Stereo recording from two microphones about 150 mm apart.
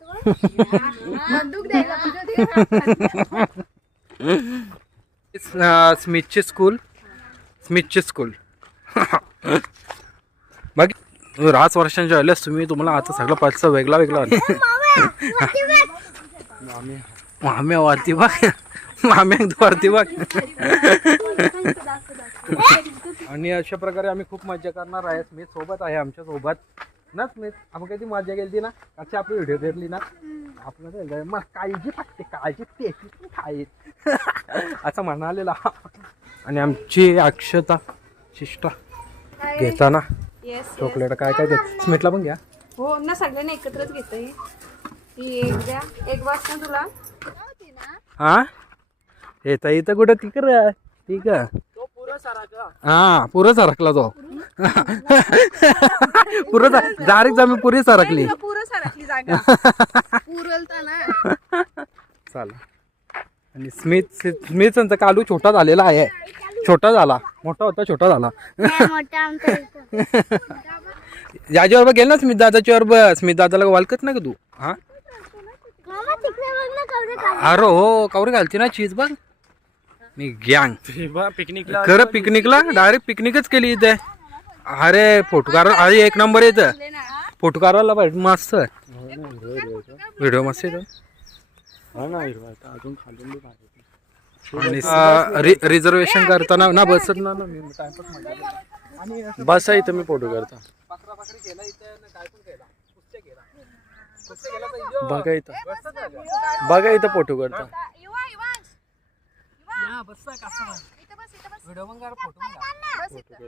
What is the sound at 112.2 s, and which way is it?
Speech, 5° left (ahead or behind).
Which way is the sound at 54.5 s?
85° left.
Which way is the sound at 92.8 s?
60° left (ahead or behind).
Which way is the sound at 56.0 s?
10° left (ahead or behind).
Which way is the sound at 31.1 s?
10° left (ahead or behind).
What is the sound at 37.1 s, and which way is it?
Speech, 55° left (ahead or behind).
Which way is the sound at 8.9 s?
5° left (ahead or behind).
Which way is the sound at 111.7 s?
5° right (ahead or behind).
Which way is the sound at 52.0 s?
20° left (ahead or behind).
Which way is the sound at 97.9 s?
35° right (ahead or behind).